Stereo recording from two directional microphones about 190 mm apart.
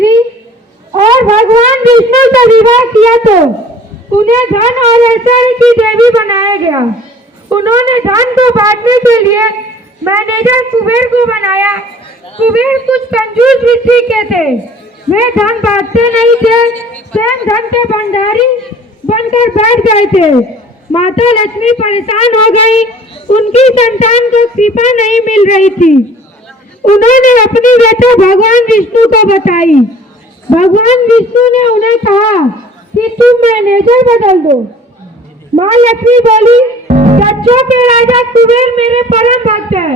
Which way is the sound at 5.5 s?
20° right (ahead or behind).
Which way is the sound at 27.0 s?
45° left (ahead or behind).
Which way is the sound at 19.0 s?
35° left (ahead or behind).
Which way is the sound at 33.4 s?
45° right (ahead or behind).